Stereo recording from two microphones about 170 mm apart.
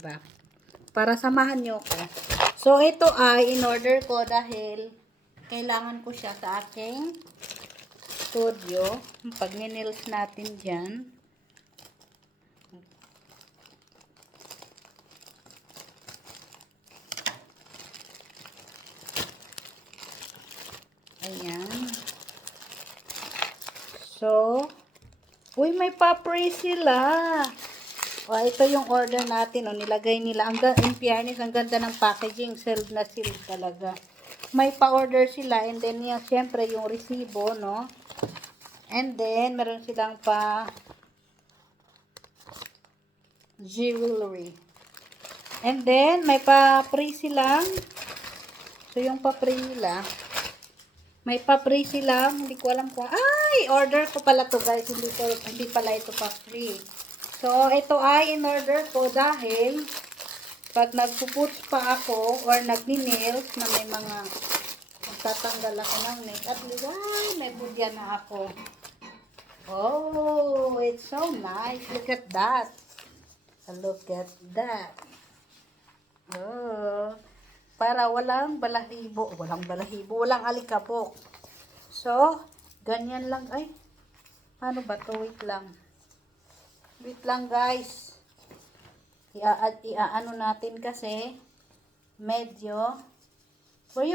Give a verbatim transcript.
Diba? Para samahan nyo ko. So, ito ay in-order ko dahil kailangan ko siya sa aking studio. Pag ninils natin dyan. Ayan. So, uy, may papri sila. O, ito yung order natin. O, nilagay nila. Ang, in fairness, ang ganda ng packaging. Sealed na sealed talaga. May pa-order sila. And then, yung, syempre, yung resibo, no? And then, meron silang pa jewelry. And then, may pa-free silang. So, yung pa-free nila. May pa-free silang. Hindi ko alam kung, ay, order ko pala to guys. Hindi, to, hindi pala ito pa-free. So, ito ay in-order ko dahil pag nagpuputs pa ako or nagni-nails na may mga magtatanggal ako ng nails. At least, ay, may budya na ako. Oh, it's so nice. Look at that. Look at that. Oh, para walang balahibo. Walang balahibo. Walang alikabok. So, ganyan lang. Ay, ano ba to? Wait lang. Wait lang guys. Ia-ano natin kasi medyo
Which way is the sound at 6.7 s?
Centre (ahead or behind).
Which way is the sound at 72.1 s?
Centre (ahead or behind).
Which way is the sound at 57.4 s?
10° right (ahead or behind).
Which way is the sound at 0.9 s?
10° left (ahead or behind).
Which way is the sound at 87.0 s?
5° left (ahead or behind).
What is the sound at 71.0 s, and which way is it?
Speech, 10° right (ahead or behind).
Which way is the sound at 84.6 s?
Centre (ahead or behind).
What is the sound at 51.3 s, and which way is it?
Speech, 5° left (ahead or behind).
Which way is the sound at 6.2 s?
15° right (ahead or behind).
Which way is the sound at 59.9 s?
Centre (ahead or behind).